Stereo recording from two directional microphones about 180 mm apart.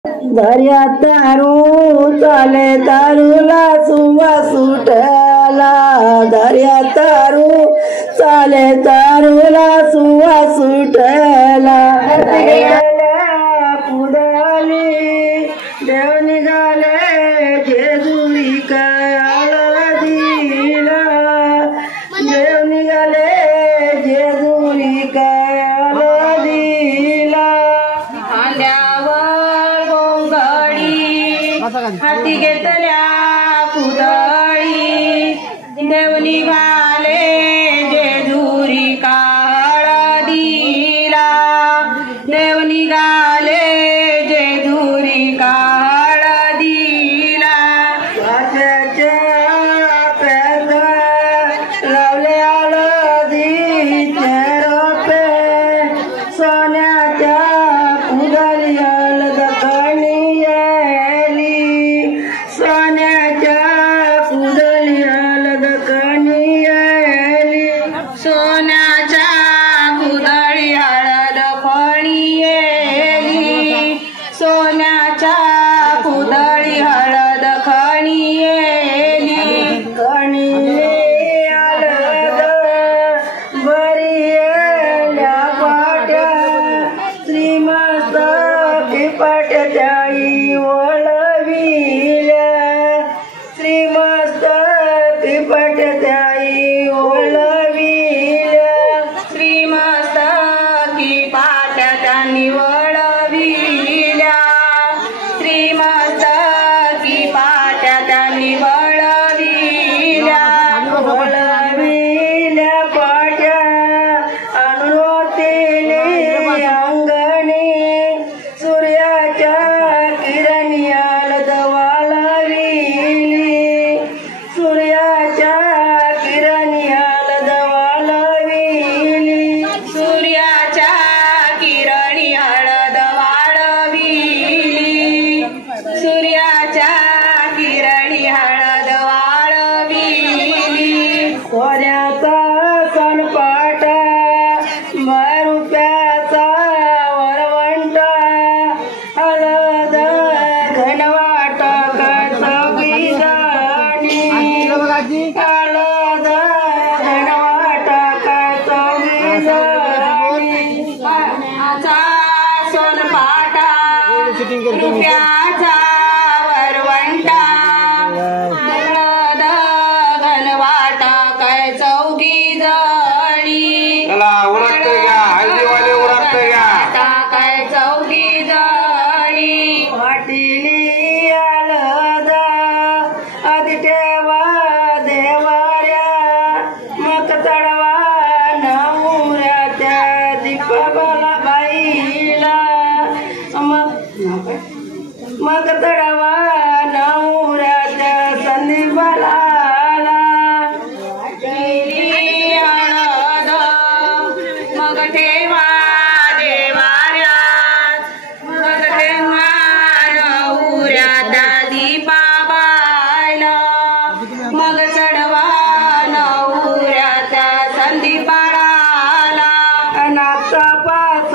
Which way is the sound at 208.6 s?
60° left (ahead or behind).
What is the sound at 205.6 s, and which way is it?
Female singing, 70° left (ahead or behind).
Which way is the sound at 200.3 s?
35° left (ahead or behind).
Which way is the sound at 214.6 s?
40° left (ahead or behind).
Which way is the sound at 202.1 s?
35° left (ahead or behind).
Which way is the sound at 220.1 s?
40° left (ahead or behind).